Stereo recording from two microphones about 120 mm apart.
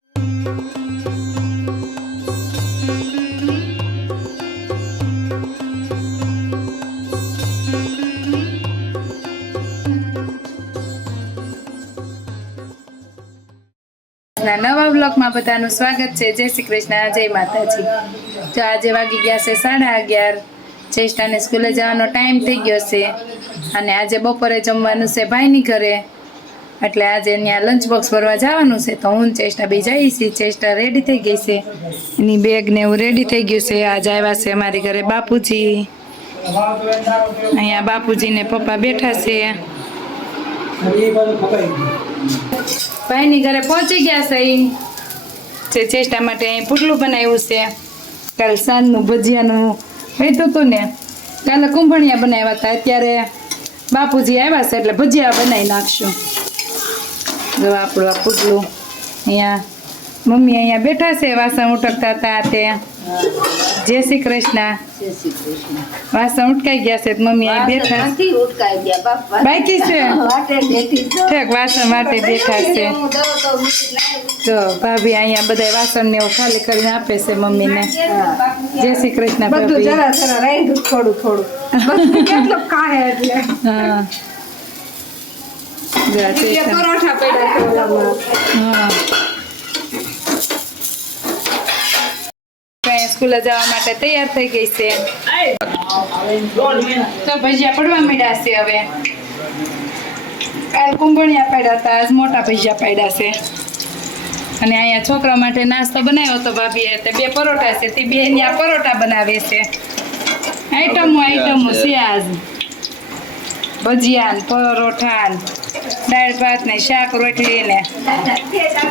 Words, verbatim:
નવા બ્લોગમાં બધાનું સ્વાગત છે। જય શ્રી કૃષ્ણ, જય માતાજી। તો આજે વાગી ગયા છે સાડા અગિયાર। ચેષ્ટાને સ્કૂલે જવાનો ટાઈમ થઈ ગયો છે અને આજે બપોરે જમવાનું છે ભાઈની ઘરે, એટલે આજે ત્યાં લંચ બોક્સ ભરવા જવાનું છે। તો હું ચેષ્ટા બે જઈએ છીએ। ચેષ્ટા રેડી થઈ ગઈ છે, એની બેગ ને એવું રેડી થઈ ગયું છે। આજે આવ્યા છે અમારી ઘરે બાપુજી। અહીંયા બાપુજી ને પપ્પા બેઠા છે। ભાઈની ઘરે પહોંચી ગયા છે। ચેષ્ટા માટે અહીં પુટલું બનાવ્યું છે। કાલે સાંજનું ભજીયાનું કહેતું હતું ને, કાલે કુંભણિયા બનાવ્યા હતા, અત્યારે બાપુજી આવ્યા છે એટલે ભજીયા બનાવી નાખશું। જો આપણું આ પુટલું, અહીંયા મમ્મી અહીંયા બેઠા છે, વાસણ ઉટકતા હતા તે। જય શ્રી કૃષ્ણ। વાસણ ઉટકાઈ ગયા છે, મમ્મી અહીં બેઠા બાકી છે, ઠેક વાસણ માટે બેઠા છે। તો ભાભી અહીંયા બધા વાસણ ને એવું ખાલી કરીને આપે છે મમ્મીને। જય શ્રી કૃષ્ણ ભાભી। થોડું થોડું હા, પરોઠા પડ્યા સ્કૂલે જવા માટે તૈયાર થઈ ગઈ છે। તો ભજીયા પડવા માંડ્યા છે। હવે કાલ કુંભણિયા પડ્યા હતા, આજ મોટા ભજીયા પડ્યા છે। અને અહીંયા છોકરા માટે નાસ્તો બનાવ્યો તો ભાભીએ, તે બે પરોઠા છે, તે બે અહીંયા પરોઠા બનાવે છે। આઈટમો આઈટમો છે આજ, ભજીયા, પરોઠા, દાળ ભાત ને શાક રોટલી ને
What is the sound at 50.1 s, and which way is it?
Speech, 20° right (ahead or behind).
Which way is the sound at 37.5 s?
15° right (ahead or behind).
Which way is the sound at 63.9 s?
15° right (ahead or behind).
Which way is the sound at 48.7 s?
35° right (ahead or behind).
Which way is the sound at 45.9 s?
5° right (ahead or behind).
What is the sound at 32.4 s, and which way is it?
A woman's voice, 5° left (ahead or behind).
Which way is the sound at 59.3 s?
30° right (ahead or behind).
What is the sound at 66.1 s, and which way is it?
Speech, 15° right (ahead or behind).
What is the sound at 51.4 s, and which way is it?
Speech, 30° right (ahead or behind).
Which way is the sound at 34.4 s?
20° right (ahead or behind).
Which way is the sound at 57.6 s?
30° right (ahead or behind).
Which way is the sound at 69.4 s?
20° right (ahead or behind).